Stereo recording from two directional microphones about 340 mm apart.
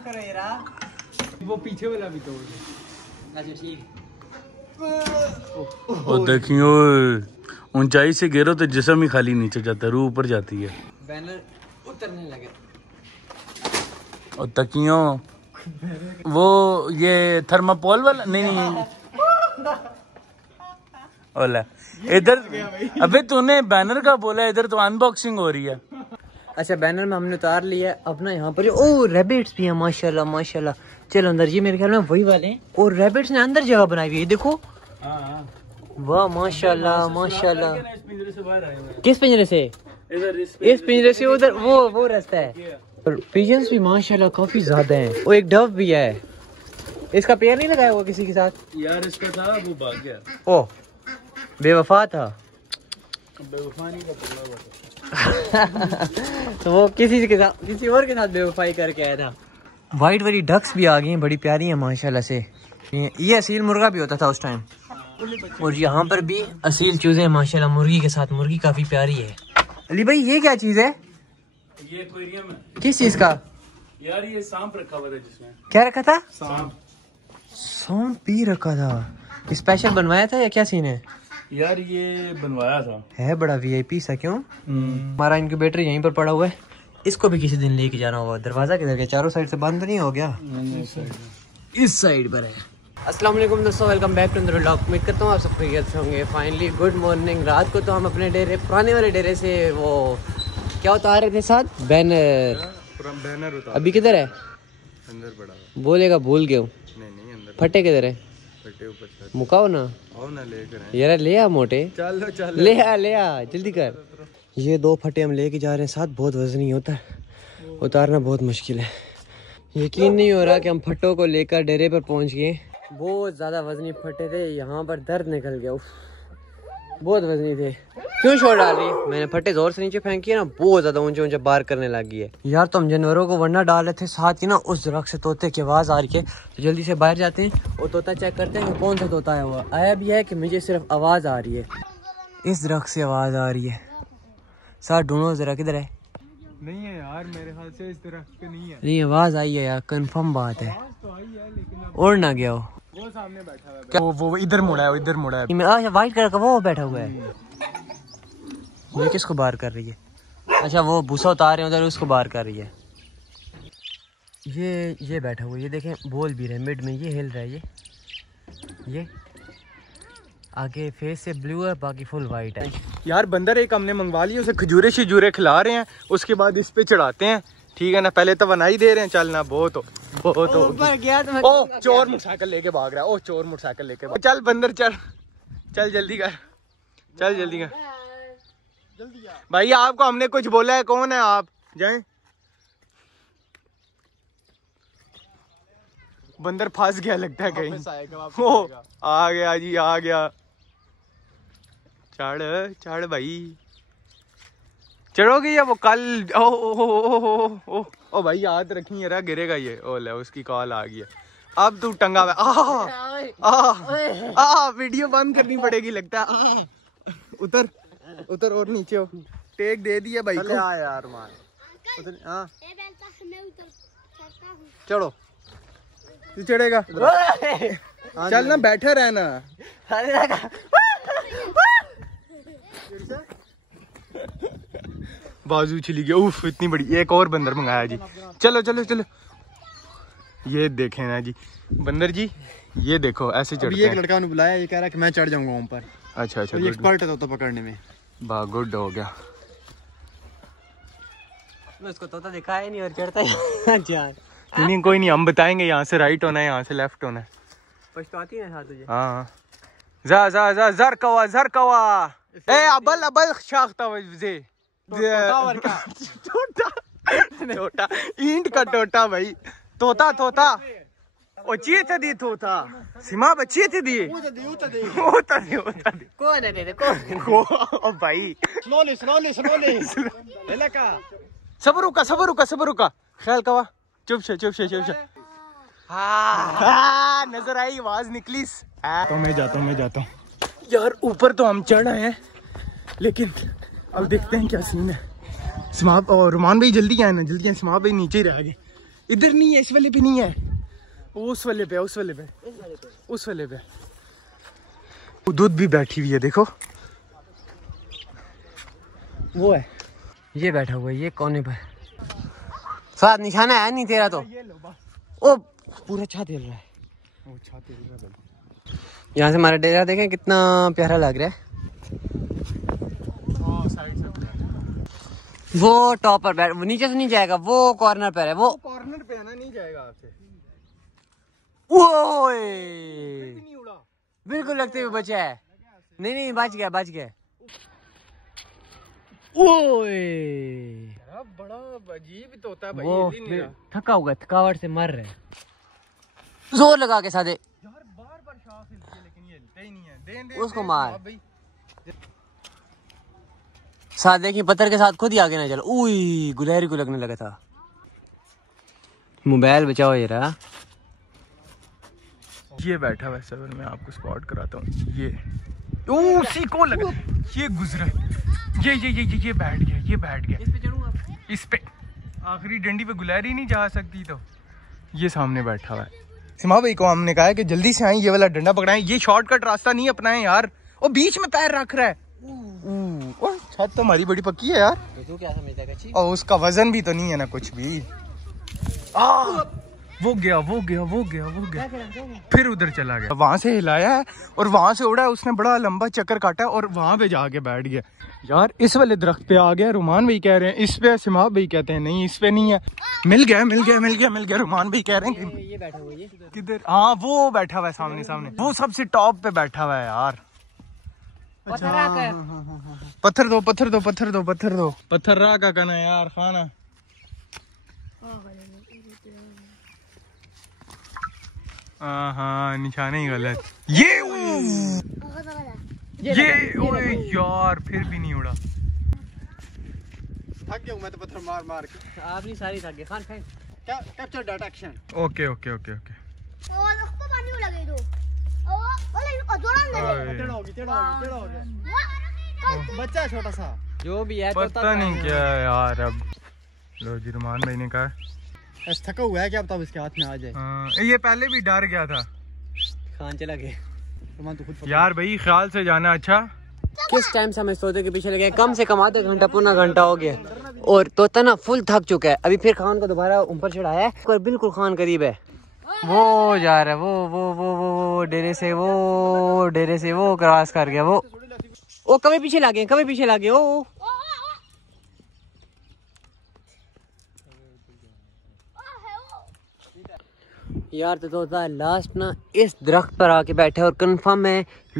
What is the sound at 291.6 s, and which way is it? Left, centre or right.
Speech, centre.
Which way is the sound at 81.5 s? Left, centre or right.
Right.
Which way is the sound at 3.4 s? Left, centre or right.
Centre.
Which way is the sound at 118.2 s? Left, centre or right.
Centre.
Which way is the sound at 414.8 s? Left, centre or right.
Centre.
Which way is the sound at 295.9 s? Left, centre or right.
Centre.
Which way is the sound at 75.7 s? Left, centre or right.
Centre.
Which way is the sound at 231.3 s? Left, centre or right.
Centre.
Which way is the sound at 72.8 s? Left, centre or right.
Centre.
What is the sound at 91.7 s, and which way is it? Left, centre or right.
Speech, centre.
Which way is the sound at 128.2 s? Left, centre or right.
Centre.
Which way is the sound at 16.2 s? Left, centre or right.
Centre.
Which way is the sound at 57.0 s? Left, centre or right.
Centre.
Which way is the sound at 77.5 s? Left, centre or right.
Centre.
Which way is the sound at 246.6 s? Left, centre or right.
Left.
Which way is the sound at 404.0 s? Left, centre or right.
Centre.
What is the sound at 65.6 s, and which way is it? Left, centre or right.
Speech, centre.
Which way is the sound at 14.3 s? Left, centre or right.
Centre.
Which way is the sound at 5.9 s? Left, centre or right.
Centre.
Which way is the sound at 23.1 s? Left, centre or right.
Centre.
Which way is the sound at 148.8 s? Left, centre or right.
Centre.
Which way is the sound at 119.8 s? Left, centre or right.
Centre.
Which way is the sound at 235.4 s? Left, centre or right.
Centre.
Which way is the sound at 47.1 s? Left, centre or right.
Centre.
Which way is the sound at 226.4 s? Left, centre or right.
Centre.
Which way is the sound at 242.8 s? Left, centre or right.
Centre.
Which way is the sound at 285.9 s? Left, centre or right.
Centre.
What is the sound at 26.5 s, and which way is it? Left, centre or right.
Speech, centre.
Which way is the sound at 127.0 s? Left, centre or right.
Centre.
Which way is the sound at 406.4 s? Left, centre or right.
Centre.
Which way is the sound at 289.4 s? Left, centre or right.
Centre.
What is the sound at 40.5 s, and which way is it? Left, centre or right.
Speech, centre.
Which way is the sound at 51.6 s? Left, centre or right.
Centre.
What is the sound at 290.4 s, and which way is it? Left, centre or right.
Speech, centre.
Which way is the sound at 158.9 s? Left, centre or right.
Centre.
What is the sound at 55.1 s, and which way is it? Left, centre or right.
Speech, centre.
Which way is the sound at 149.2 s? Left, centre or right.
Centre.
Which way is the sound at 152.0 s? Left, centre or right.
Centre.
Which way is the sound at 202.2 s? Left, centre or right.
Centre.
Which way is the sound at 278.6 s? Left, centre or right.
Right.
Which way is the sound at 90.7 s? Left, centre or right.
Right.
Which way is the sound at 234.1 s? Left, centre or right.
Centre.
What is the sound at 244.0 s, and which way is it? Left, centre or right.
Speech, left.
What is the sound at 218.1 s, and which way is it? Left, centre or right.
A man's voice, centre.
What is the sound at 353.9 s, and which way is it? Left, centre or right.
Speech, centre.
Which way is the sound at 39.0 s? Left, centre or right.
Centre.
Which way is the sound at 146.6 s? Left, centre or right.
Centre.